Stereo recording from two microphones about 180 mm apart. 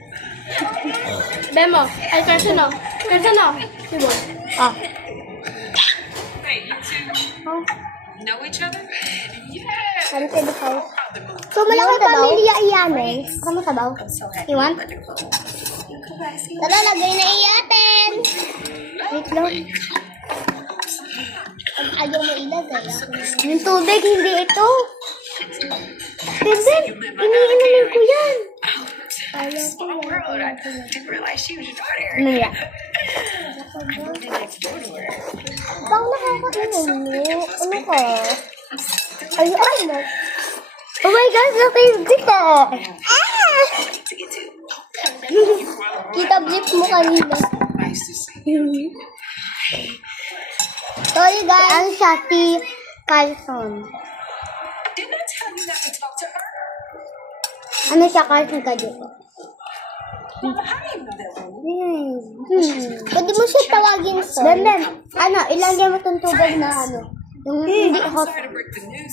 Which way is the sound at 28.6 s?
55° left (ahead or behind).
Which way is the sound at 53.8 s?
55° left (ahead or behind).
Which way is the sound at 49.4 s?
55° left (ahead or behind).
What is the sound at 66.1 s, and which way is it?
A woman's voice, 45° left (ahead or behind).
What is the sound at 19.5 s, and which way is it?
Speech, 50° left (ahead or behind).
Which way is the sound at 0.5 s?
50° left (ahead or behind).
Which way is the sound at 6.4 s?
55° left (ahead or behind).